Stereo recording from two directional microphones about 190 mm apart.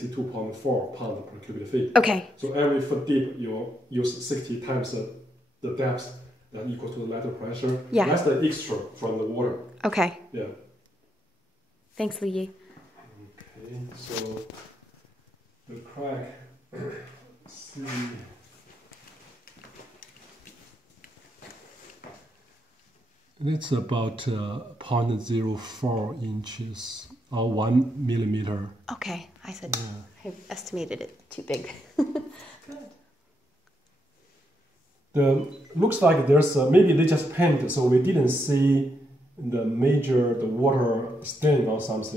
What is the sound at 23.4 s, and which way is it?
Speech, 25° right (ahead or behind).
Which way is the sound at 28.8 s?
Centre (ahead or behind).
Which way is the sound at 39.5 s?
15° right (ahead or behind).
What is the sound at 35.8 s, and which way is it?
Speech, 10° right (ahead or behind).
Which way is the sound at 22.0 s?
45° left (ahead or behind).